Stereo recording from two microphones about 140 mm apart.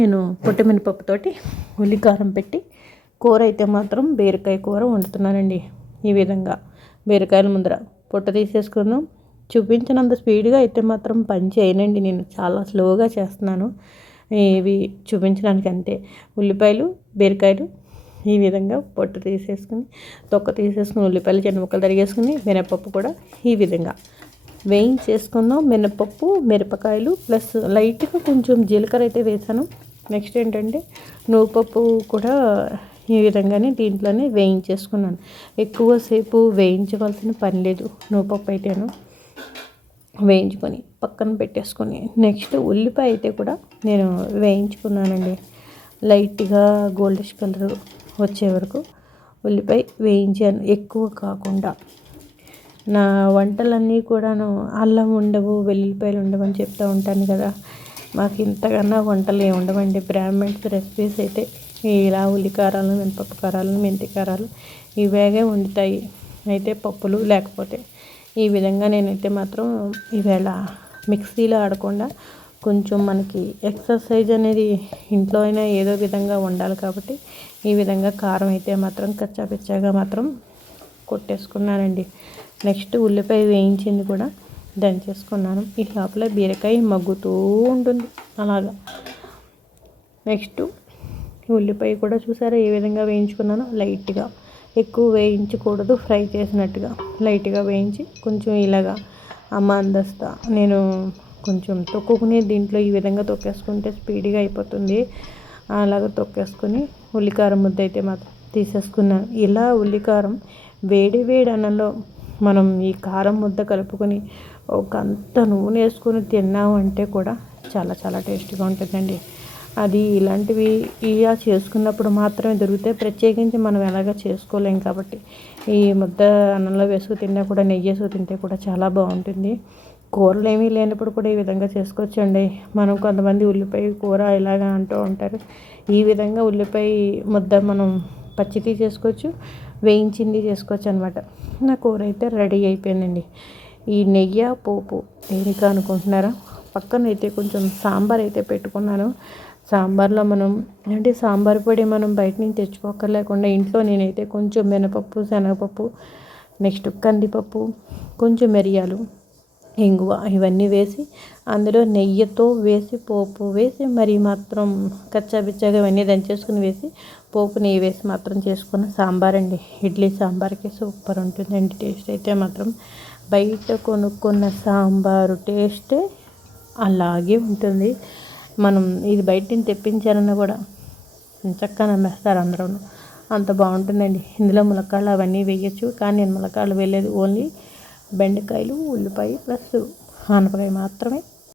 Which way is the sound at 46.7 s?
5° right (ahead or behind).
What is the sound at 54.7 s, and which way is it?
Speech, 10° left (ahead or behind).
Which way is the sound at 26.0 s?
10° right (ahead or behind).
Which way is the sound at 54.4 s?
10° right (ahead or behind).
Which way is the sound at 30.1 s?
Centre (ahead or behind).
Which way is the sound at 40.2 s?
5° left (ahead or behind).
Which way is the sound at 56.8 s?
5° right (ahead or behind).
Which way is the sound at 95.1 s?
10° left (ahead or behind).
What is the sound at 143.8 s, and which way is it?
A woman's voice, 10° left (ahead or behind).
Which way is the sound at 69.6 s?
20° right (ahead or behind).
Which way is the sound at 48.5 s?
5° right (ahead or behind).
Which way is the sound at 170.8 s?
10° right (ahead or behind).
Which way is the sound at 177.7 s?
25° left (ahead or behind).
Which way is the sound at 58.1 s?
10° left (ahead or behind).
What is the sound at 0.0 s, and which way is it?
Speech, 15° right (ahead or behind).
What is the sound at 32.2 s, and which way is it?
A woman's voice, 5° right (ahead or behind).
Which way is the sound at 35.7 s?
5° right (ahead or behind).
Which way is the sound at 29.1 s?
10° right (ahead or behind).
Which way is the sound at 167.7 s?
5° left (ahead or behind).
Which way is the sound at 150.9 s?
5° left (ahead or behind).